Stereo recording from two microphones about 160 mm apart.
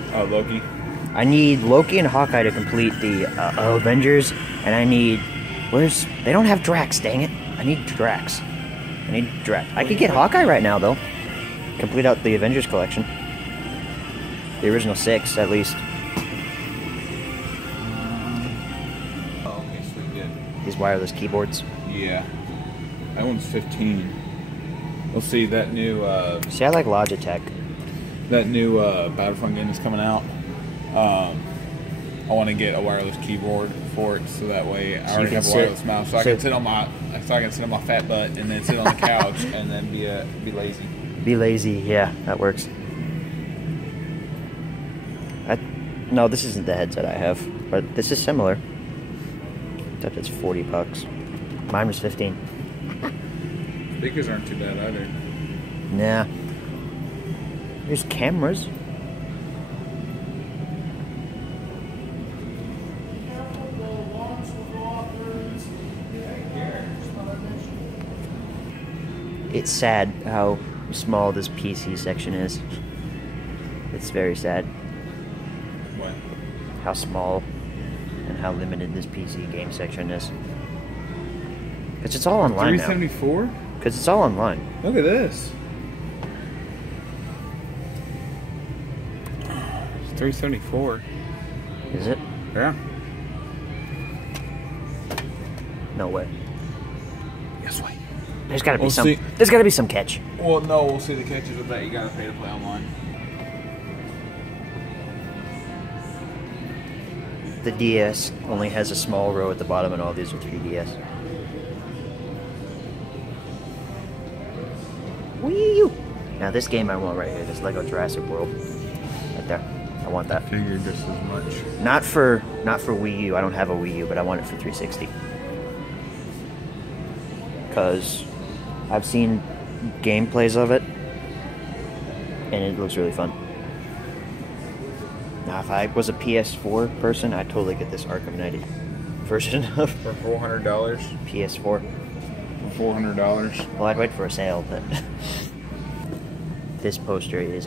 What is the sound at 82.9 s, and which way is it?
Speech, 65° right (ahead or behind).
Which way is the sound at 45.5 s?
10° left (ahead or behind).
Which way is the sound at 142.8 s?
45° left (ahead or behind).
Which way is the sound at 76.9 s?
5° right (ahead or behind).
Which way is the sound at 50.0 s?
10° left (ahead or behind).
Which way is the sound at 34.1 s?
65° right (ahead or behind).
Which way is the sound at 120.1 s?
Centre (ahead or behind).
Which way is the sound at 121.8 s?
Centre (ahead or behind).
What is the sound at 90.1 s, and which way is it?
Speech, 60° right (ahead or behind).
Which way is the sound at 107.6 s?
5° right (ahead or behind).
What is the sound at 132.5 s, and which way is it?
Speech, 10° left (ahead or behind).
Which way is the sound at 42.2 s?
15° left (ahead or behind).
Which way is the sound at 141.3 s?
5° right (ahead or behind).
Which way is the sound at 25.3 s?
65° right (ahead or behind).